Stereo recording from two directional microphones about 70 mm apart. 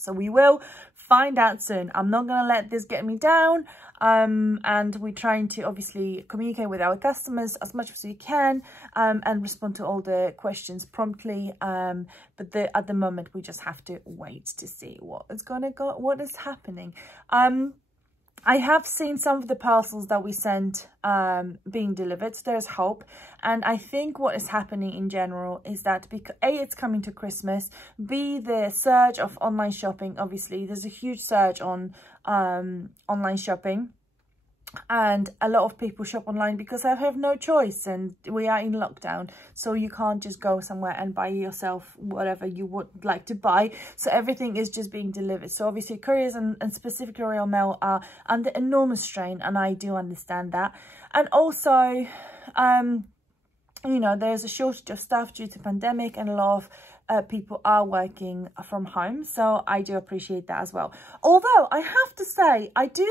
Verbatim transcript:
So we will find out soon. I'm not going to let this get me down. Um, and we're trying to obviously communicate with our customers as much as we can um, and respond to all the questions promptly. Um, but the, at the moment, we just have to wait to see what is going to go, what is happening. Um, I have seen some of the parcels that we sent um, being delivered, so there's hope. And I think what is happening in general is that, because A, it's coming to Christmas, B, the surge of online shopping, obviously, there's a huge surge on um, online shopping. And a lot of people shop online because they have no choice, and we are in lockdown, so you can't just go somewhere and buy yourself whatever you would like to buy. So everything is just being delivered. So obviously couriers and, and specifically Royal Mail are under enormous strain, and I do understand that. And also, um, you know, there's a shortage of staff due to pandemic, and a lot of Uh, people are working from home, so I do appreciate that as well. Although I have to say, I do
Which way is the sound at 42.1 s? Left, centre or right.
Right.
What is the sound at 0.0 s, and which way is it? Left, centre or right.
A woman's voice, right.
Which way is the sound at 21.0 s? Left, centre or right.
Right.